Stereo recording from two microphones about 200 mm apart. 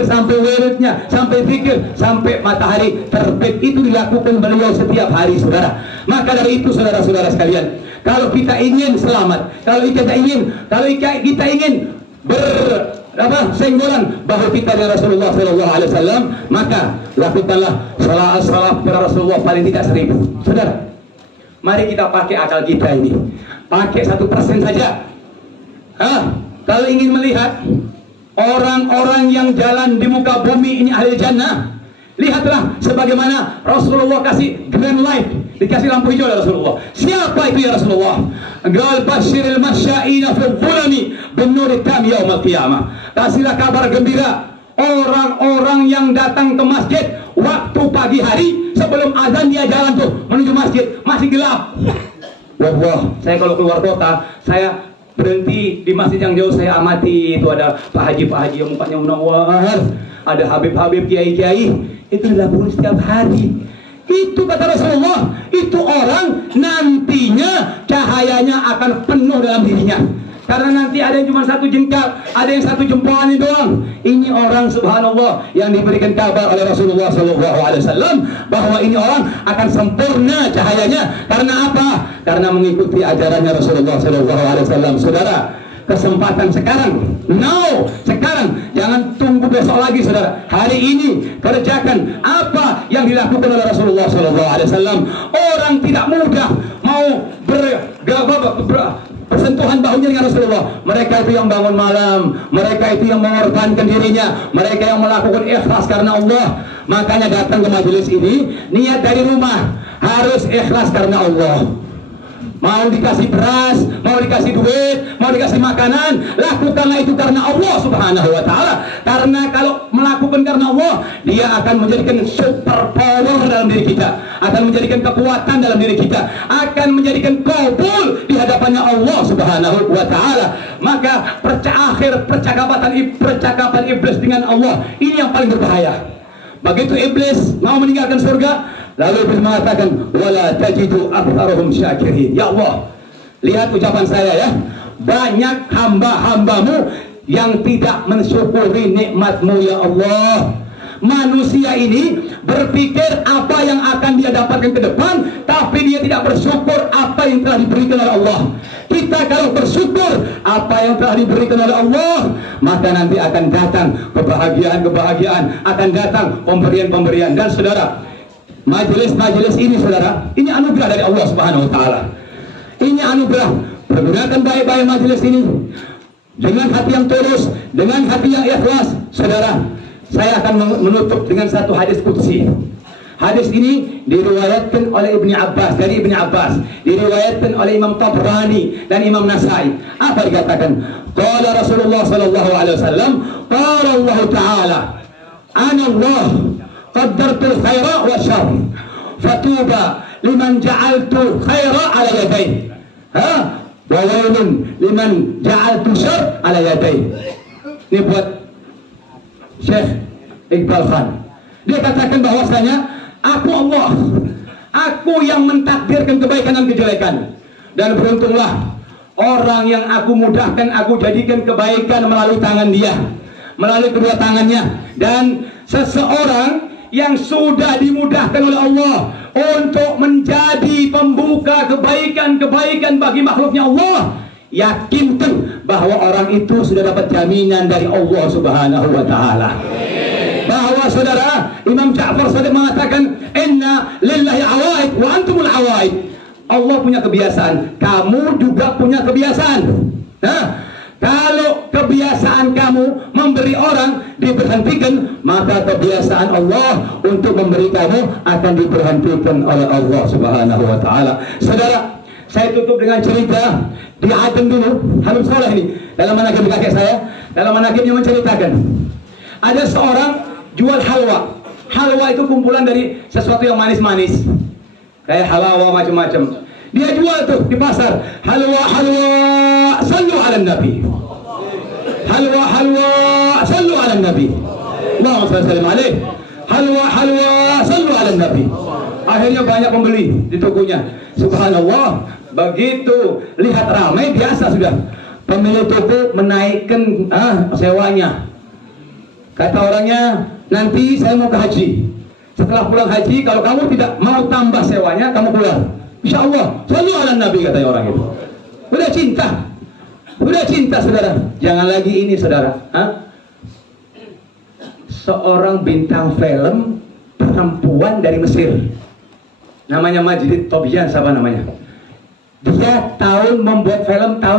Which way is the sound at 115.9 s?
60° right (ahead or behind).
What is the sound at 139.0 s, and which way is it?
A man's voice, 60° right (ahead or behind).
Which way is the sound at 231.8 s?
60° right (ahead or behind).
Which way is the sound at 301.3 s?
60° right (ahead or behind).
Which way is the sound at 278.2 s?
60° right (ahead or behind).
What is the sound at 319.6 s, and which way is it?
Speech, 60° right (ahead or behind).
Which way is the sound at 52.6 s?
60° right (ahead or behind).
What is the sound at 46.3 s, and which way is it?
Speech, 60° right (ahead or behind).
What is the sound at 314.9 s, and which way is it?
Speech, 60° right (ahead or behind).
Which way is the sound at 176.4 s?
60° right (ahead or behind).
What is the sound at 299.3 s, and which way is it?
A man's voice, 60° right (ahead or behind).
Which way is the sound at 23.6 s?
60° right (ahead or behind).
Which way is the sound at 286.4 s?
60° right (ahead or behind).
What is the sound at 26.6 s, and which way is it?
A man's voice, 60° right (ahead or behind).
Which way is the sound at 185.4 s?
60° right (ahead or behind).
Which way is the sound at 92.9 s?
60° right (ahead or behind).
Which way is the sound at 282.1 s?
60° right (ahead or behind).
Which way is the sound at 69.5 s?
60° right (ahead or behind).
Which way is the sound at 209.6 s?
60° right (ahead or behind).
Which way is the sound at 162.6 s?
60° right (ahead or behind).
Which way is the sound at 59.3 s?
60° right (ahead or behind).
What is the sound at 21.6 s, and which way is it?
A man's voice, 60° right (ahead or behind).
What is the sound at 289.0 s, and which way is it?
A man's voice, 60° right (ahead or behind).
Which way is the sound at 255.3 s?
60° right (ahead or behind).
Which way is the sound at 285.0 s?
60° right (ahead or behind).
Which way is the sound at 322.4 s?
60° right (ahead or behind).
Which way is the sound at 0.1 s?
60° right (ahead or behind).